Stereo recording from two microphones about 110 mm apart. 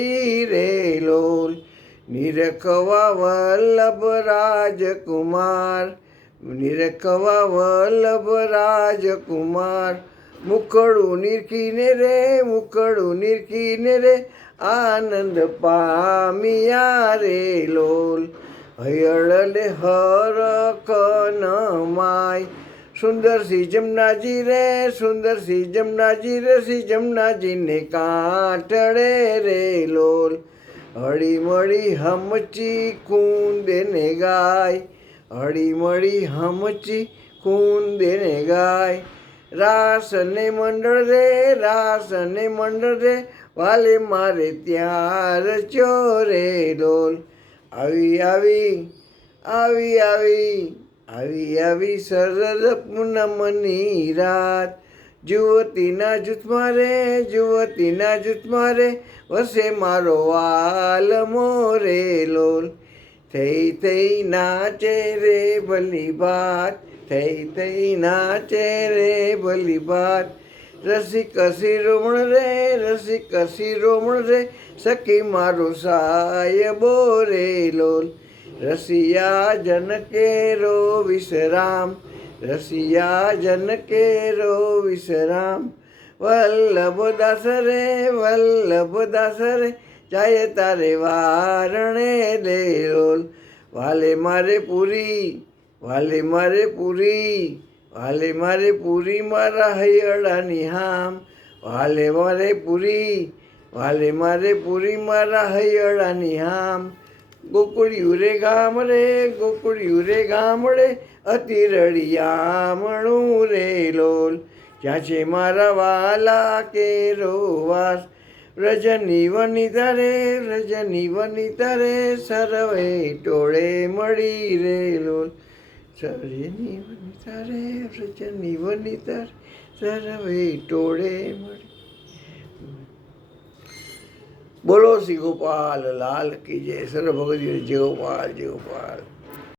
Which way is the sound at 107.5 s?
25° right (ahead or behind).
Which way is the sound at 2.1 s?
20° right (ahead or behind).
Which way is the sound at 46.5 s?
25° right (ahead or behind).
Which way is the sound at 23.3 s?
25° right (ahead or behind).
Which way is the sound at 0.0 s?
25° right (ahead or behind).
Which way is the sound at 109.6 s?
20° right (ahead or behind).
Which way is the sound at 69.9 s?
25° right (ahead or behind).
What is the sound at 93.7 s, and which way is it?
Speech, 25° right (ahead or behind).